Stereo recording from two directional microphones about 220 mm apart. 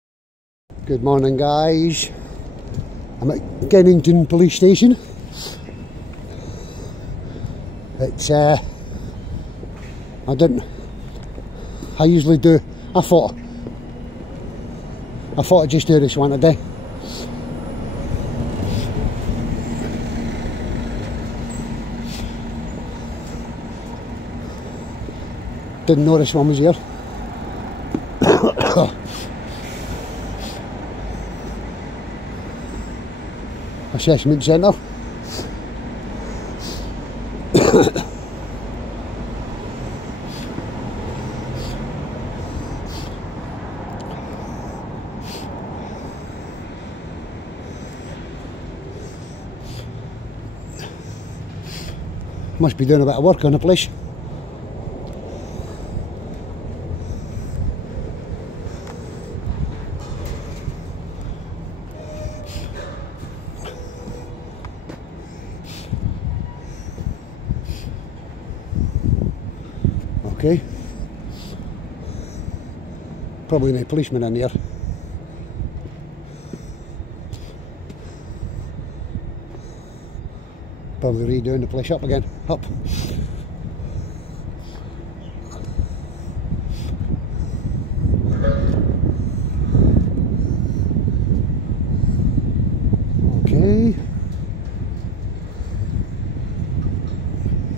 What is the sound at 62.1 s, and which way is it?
Gasp, 35° left (ahead or behind).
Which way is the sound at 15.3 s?
30° left (ahead or behind).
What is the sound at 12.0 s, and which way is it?
Speech, 25° left (ahead or behind).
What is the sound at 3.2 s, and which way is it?
Speech, 15° left (ahead or behind).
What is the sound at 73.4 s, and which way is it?
Speech, 30° left (ahead or behind).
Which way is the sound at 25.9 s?
20° left (ahead or behind).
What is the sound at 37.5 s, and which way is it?
Cough, 25° left (ahead or behind).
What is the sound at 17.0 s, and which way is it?
Vehicle, 20° left (ahead or behind).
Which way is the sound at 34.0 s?
20° left (ahead or behind).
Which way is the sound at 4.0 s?
30° left (ahead or behind).